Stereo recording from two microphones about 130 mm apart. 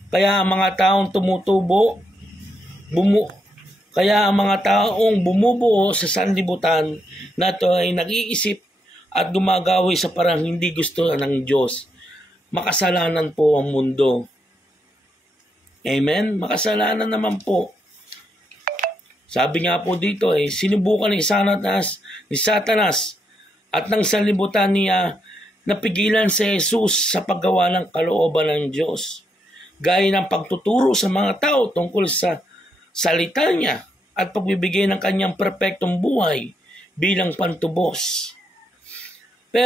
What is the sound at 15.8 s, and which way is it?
A man's voice, 5° left (ahead or behind).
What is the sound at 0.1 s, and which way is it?
A man's voice, 5° left (ahead or behind).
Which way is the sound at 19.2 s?
5° left (ahead or behind).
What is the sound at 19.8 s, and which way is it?
Speech, 10° left (ahead or behind).